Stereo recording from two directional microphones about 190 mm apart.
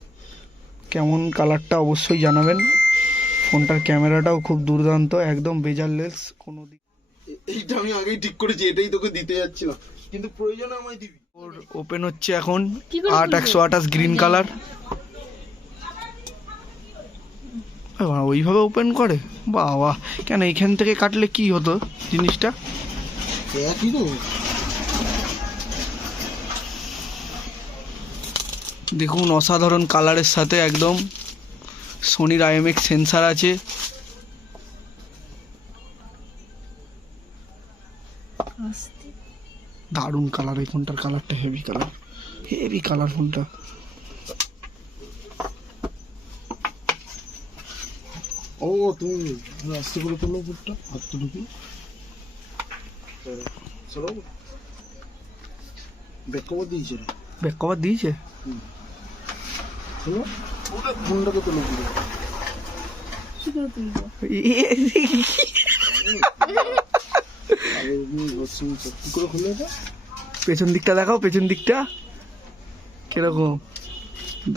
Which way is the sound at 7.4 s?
35° left (ahead or behind).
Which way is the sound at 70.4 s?
15° right (ahead or behind).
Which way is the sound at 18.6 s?
Centre (ahead or behind).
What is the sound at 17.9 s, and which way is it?
Speech, 5° left (ahead or behind).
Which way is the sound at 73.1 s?
20° right (ahead or behind).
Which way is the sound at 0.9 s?
5° right (ahead or behind).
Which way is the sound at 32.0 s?
10° left (ahead or behind).